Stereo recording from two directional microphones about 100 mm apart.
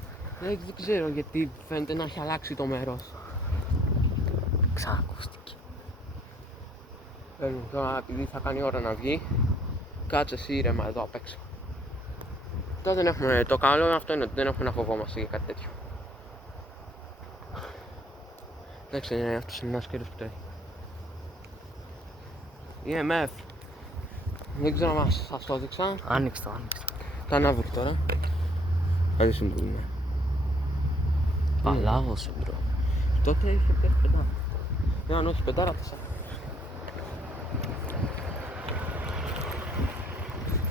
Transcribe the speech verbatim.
Δεν ξέρω γιατί φαίνεται να έχει αλλάξει το μέρος. Ξανακούστηκε. Παίρνω τώρα επειδή θα κάνει ώρα να βγει. Κάτσε εσύ ήρεμα εδώ απ' έξω. Τώρα δεν έχουμε, το καλό αυτό είναι ότι δεν έχουμε να φοβόμαστε για κάτι τέτοιο. Εντάξει, ναι, αυτός είναι ένας κύριος που τρέχει. ι εμ εφ. Δεν ξέρω αν σας το έδειξα. Άνοιξε το, άνοιξε το. Τα ανάβω τώρα. Καλή συμβουλή. Παλάβωσε, μπρο. Τότε είχε πέσει πεντάρα. Ναι, αν όχι πεντάρα, τεσσάρα.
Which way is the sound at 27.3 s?
20° left (ahead or behind).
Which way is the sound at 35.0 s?
65° left (ahead or behind).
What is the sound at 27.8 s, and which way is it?
Speech, 35° left (ahead or behind).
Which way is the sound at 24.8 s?
35° left (ahead or behind).